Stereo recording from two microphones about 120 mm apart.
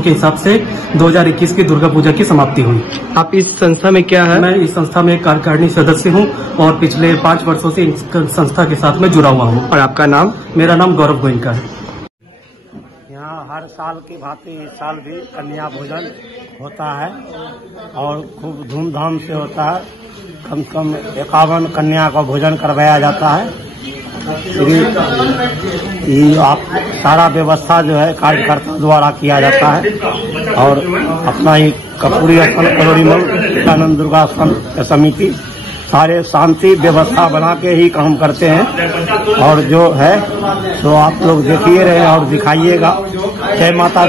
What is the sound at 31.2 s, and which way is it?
A man's voice, 15° right (ahead or behind).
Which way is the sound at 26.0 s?
25° right (ahead or behind).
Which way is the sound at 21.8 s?
20° right (ahead or behind).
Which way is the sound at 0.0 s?
20° right (ahead or behind).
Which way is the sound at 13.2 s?
15° right (ahead or behind).